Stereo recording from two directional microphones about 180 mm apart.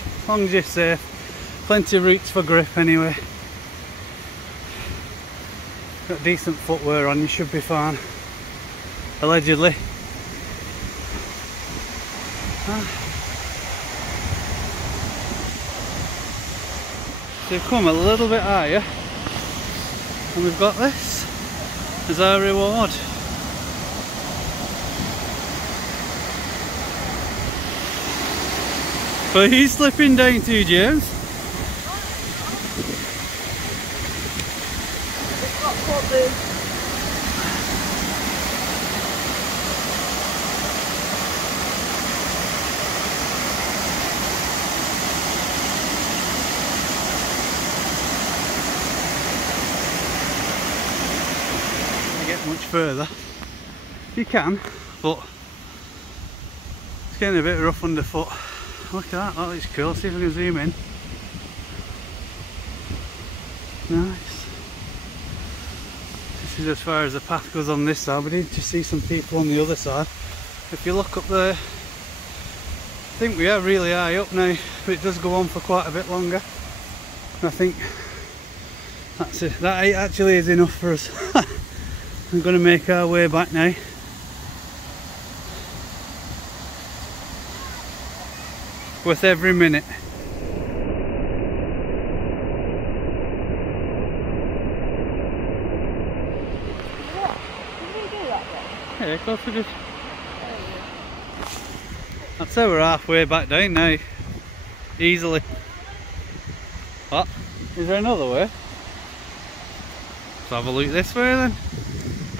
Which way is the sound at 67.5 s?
5° left (ahead or behind).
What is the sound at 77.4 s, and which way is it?
Speech, 20° left (ahead or behind).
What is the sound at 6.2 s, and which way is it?
Speech, 15° left (ahead or behind).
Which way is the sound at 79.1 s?
Centre (ahead or behind).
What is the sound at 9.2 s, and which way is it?
Speech, 20° left (ahead or behind).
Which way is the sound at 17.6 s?
Centre (ahead or behind).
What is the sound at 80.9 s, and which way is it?
Speech, 5° left (ahead or behind).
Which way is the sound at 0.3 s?
15° left (ahead or behind).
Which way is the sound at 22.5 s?
5° right (ahead or behind).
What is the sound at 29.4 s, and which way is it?
Speech, centre (ahead or behind).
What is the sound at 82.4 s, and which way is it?
Speech, 10° right (ahead or behind).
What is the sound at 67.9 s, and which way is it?
Speech, 15° left (ahead or behind).